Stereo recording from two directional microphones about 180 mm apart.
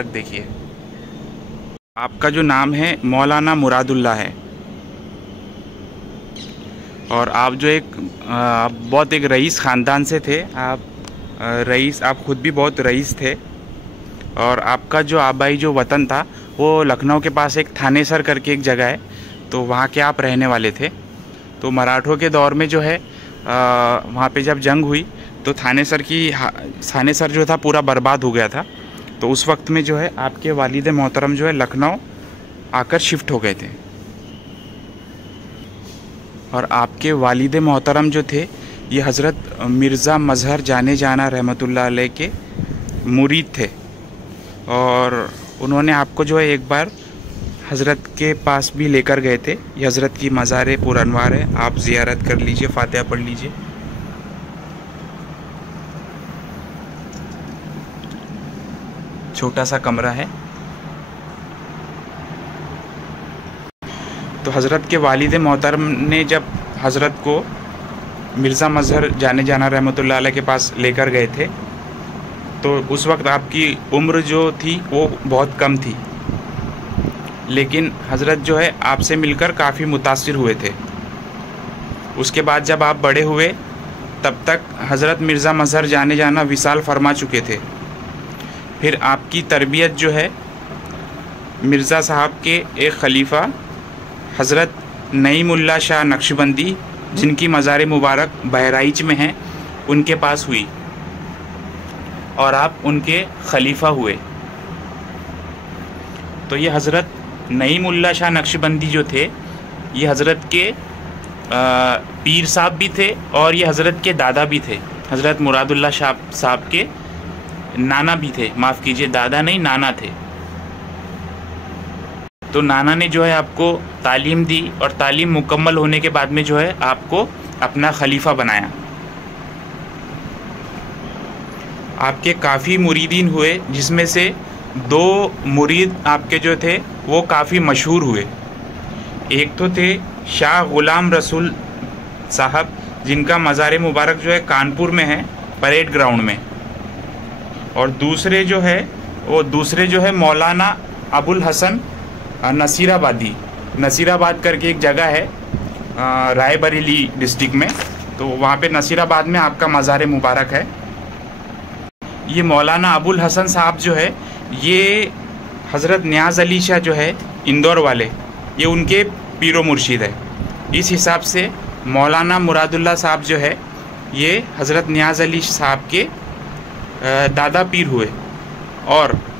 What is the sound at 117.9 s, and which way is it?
A man's voice, 5° left (ahead or behind).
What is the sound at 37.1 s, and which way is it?
A man's voice, 5° right (ahead or behind).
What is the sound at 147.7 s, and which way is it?
A man's voice, 5° right (ahead or behind).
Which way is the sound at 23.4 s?
10° right (ahead or behind).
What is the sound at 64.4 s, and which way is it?
Speech, 5° right (ahead or behind).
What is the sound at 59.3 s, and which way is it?
Speech, 5° right (ahead or behind).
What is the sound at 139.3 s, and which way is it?
Speech, 5° right (ahead or behind).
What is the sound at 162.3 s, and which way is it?
A man's voice, 10° left (ahead or behind).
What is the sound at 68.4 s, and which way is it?
A man's voice, 5° right (ahead or behind).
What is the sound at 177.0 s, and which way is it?
Speech, 5° left (ahead or behind).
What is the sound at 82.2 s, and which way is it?
A man's voice, 5° left (ahead or behind).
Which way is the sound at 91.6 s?
5° right (ahead or behind).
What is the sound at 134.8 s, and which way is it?
Speech, centre (ahead or behind).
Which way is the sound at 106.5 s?
Centre (ahead or behind).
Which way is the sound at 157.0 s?
10° left (ahead or behind).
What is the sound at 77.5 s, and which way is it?
A man's voice, centre (ahead or behind).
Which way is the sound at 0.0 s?
5° left (ahead or behind).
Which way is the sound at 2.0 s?
Centre (ahead or behind).